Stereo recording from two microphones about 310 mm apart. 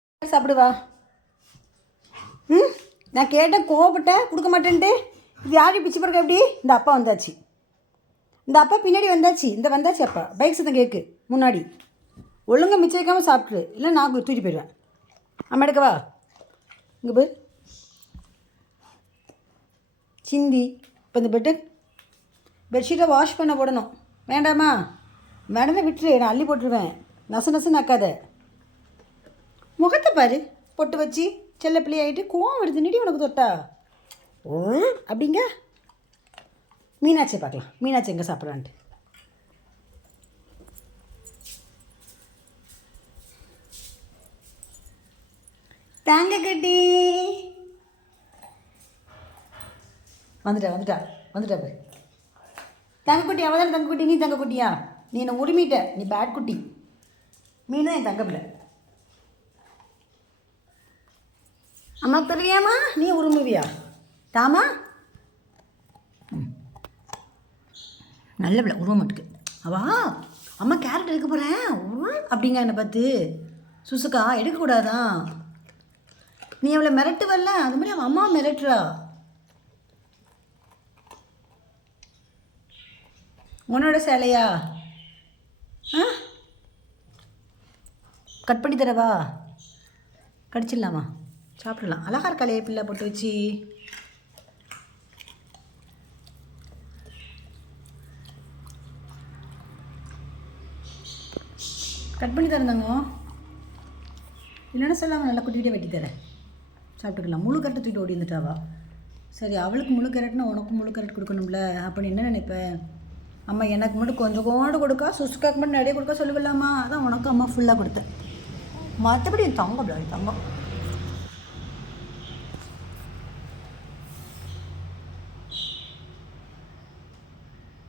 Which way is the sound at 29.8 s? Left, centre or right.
Centre.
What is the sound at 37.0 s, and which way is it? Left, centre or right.
A woman's voice, centre.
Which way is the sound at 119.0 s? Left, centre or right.
Centre.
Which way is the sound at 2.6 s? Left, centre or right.
Centre.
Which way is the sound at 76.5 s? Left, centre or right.
Centre.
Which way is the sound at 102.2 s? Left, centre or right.
Centre.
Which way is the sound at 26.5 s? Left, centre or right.
Centre.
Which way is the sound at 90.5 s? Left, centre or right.
Centre.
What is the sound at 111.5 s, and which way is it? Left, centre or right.
A woman's voice, centre.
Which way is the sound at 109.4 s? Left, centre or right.
Centre.